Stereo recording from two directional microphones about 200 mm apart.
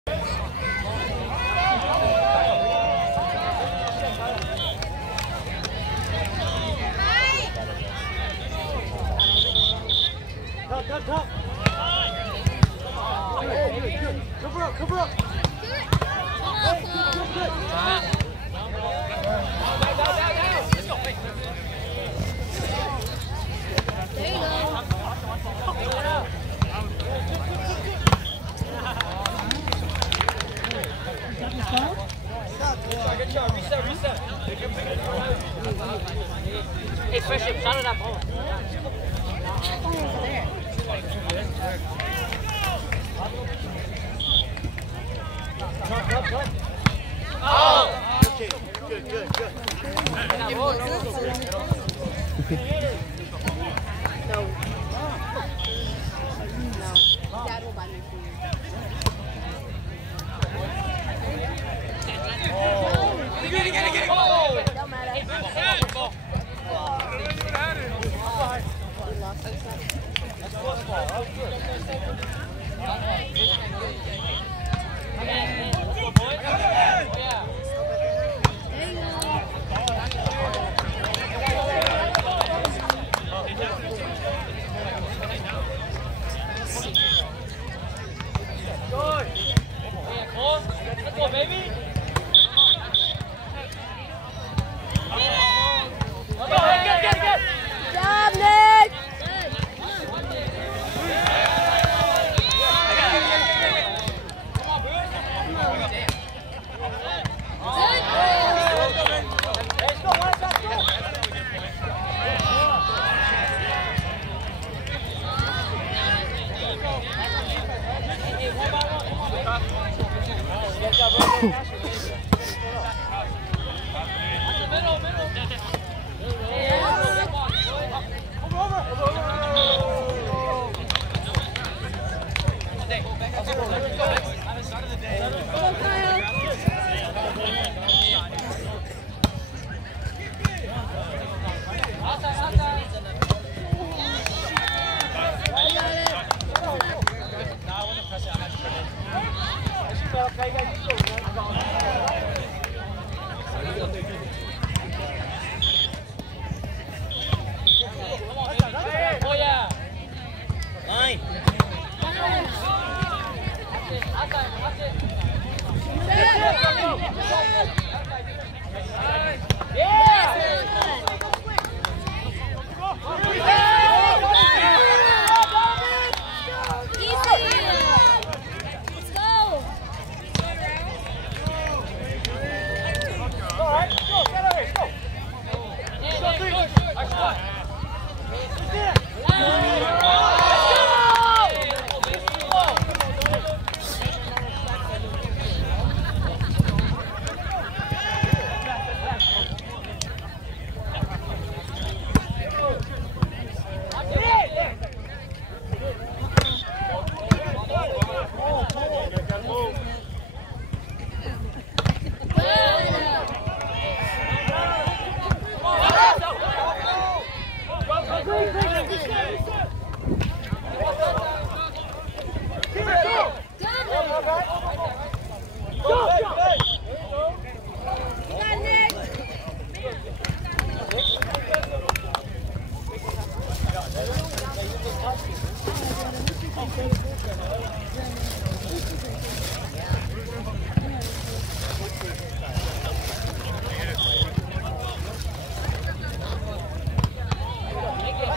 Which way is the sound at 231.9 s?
25° left (ahead or behind).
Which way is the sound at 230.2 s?
50° left (ahead or behind).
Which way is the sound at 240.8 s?
45° right (ahead or behind).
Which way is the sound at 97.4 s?
15° right (ahead or behind).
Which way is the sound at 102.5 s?
15° right (ahead or behind).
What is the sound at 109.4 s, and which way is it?
Run, 10° right (ahead or behind).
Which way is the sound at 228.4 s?
45° right (ahead or behind).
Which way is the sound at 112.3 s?
40° left (ahead or behind).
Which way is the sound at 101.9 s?
30° right (ahead or behind).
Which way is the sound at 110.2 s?
25° left (ahead or behind).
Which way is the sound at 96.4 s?
5° left (ahead or behind).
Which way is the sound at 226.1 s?
20° right (ahead or behind).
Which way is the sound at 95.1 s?
10° right (ahead or behind).